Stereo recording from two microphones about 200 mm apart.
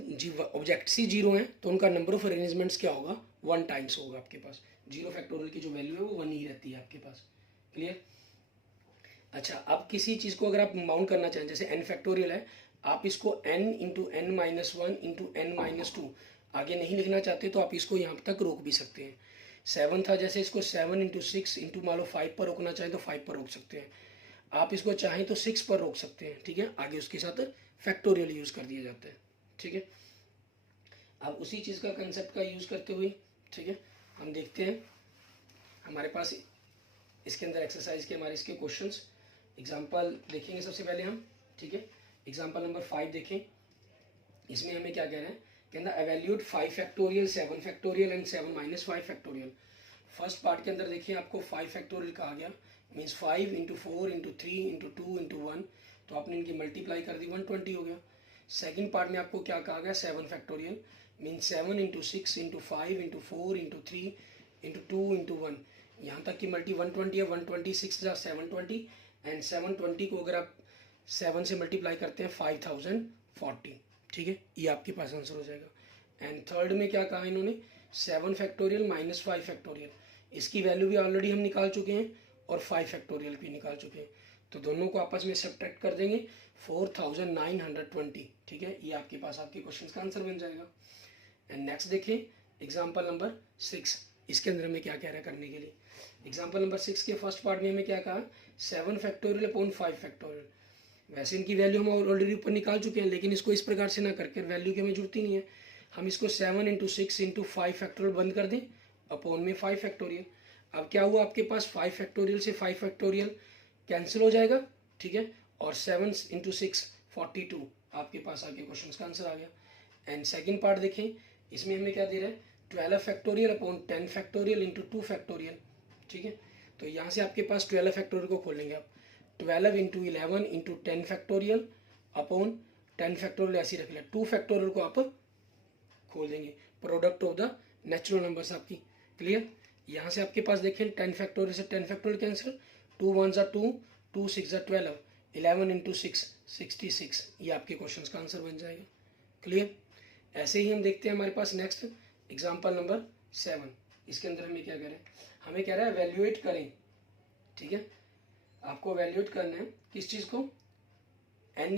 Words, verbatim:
G object C zero है तो उनका नंबर ऑफ अरेंजमेंट्स क्या होगा, वन टाइम्स होगा आपके पास। जीरो फैक्टोरियल की जो वैल्यू है वो वन ही रहती है आपके पास। क्लियर। अच्छा, अब किसी चीज़ को अगर आप माउंट करना चाहें, जैसे एन फैक्टोरियल है, आप इसको n into N minus one into N minus two आगे नहीं लिखना चाहते तो आप इसको यहाँ तक रोक भी सकते हैं। सेवन था, जैसे इसको सेवन इंटू सिक्स इंटू मान लो फाइव पर रोकना चाहें तो फाइव पर रोक सकते हैं। आप इसको चाहें तो सिक्स पर रोक सकते हैं। ठीक है, आगे उसके साथ फैक्टोरियल यूज़ कर दिया जाता है। ठीक है, अब उसी चीज़ का कंसेप्ट का यूज़ करते हुए, ठीक है, हम देखते हैं हमारे पास इसके अंदर एक्सरसाइज के हमारे इसके क्वेश्चंस एग्जांपल देखेंगे सबसे पहले हम। ठीक है, एग्जांपल नंबर फाइव देखें। इसमें हमें क्या कह रहे हैं, कहना evaluate five factorial, seven factorial and seven minus five factorial. First part के अंदर देखिए आपको फाइव फैक्टोरियल कहा गया, means five into four into three into two into one, तो आपने इनकी मल्टीप्लाई कर दी, वन ट्वेंटी हो गया। सेकेंड पार्ट में आपको क्या कहा गया, seven factorial, means seven into six into five into four into three into two into one, यहाँ तक की मल्टी वन ट्वेंटी है, वन ट्वेंटी सिक्स जा seven twenty and seven twenty को अगर आप सेवन से मल्टीप्लाई करते हैं फाइव थाउजेंड फोर्टी। ठीक है, ये आपके पास आंसर हो जाएगा। एंड थर्ड में क्या कहा इन्होंने, seven factorial minus five factorial, इसकी वैल्यू भी ऑलरेडी हम निकाल चुके हैं और फाइव फैक्टोरियल भी निकाल चुके हैं, तो दोनों को आपस में सब्ट्रैक्ट कर देंगे, four thousand nine hundred twenty. ठीक है, ये आपके पास आपके क्वेश्चन का आंसर बन जाएगा। एंड नेक्स्ट देखें एग्जाम्पल नंबर सिक्स, इसके अंदर हमें क्या कह रहा है करने के लिए। एग्जाम्पल नंबर सिक्स के फर्स्ट पार्ट में हमें क्या कहा, seven factorial upon five factorial. वैसे इनकी वैल्यू हम ऑलरेडी ऊपर निकाल चुके हैं, लेकिन इसको इस प्रकार से ना करके, वैल्यू की हमें जरूरत ही नहीं है, हम इसको seven into six into five factorial बंद कर दें, अपॉन में फाइव फैक्टोरियल। अब क्या हुआ आपके पास, फाइव फैक्टोरियल से फाइव फैक्टोरियल कैंसिल हो जाएगा। ठीक है, और seven into six forty two, आपके पास आके क्वेश्चन का आंसर आ गया। एंड सेकेंड पार्ट देखें, इसमें हमें क्या दे रहा है, twelve factorial upon ten factorial into two factorial. ठीक है, तो यहाँ से आपके पास ट्वेल्व फैक्टोरियल को खोलेंगे आप, twelve into eleven into ten factorial upon ten factorial ऐसे रख लिया, टू फैक्टोरियल को आप खोल देंगे, product of the natural numbers आपकी। क्लियर। यहाँ से आपके पास देखें टेन फैक्टोरियल से ten factorial cancel, to one ज़ा टू, टू सिक्स ज़ा twelve, eleven into six sixty six, ये आपके क्वेश्चन का आंसर बन जाएगा। क्लियर। ऐसे ही हम देखते हैं हमारे पास नेक्स्ट एग्जाम्पल नंबर सेवन, इसके अंदर हमें क्या कह रहे हैं, हमें कह रहा है वैल्यूएट करें। ठीक है, आपको वैल्यूएट करना है किस चीज़ को, एन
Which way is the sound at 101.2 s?
55° right (ahead or behind).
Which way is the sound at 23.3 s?
55° right (ahead or behind).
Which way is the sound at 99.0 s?
55° right (ahead or behind).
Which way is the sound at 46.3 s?
50° right (ahead or behind).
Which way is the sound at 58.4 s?
60° right (ahead or behind).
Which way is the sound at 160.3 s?
55° right (ahead or behind).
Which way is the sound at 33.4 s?
55° right (ahead or behind).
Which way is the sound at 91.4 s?
60° right (ahead or behind).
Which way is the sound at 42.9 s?
55° right (ahead or behind).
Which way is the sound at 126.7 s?
55° right (ahead or behind).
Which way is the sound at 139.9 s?
55° right (ahead or behind).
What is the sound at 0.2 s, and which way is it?
Speech, 50° right (ahead or behind).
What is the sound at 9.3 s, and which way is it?
Speech, 55° right (ahead or behind).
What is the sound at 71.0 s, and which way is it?
Speech, 60° right (ahead or behind).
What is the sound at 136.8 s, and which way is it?
Speech, 50° right (ahead or behind).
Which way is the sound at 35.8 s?
55° right (ahead or behind).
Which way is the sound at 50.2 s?
60° right (ahead or behind).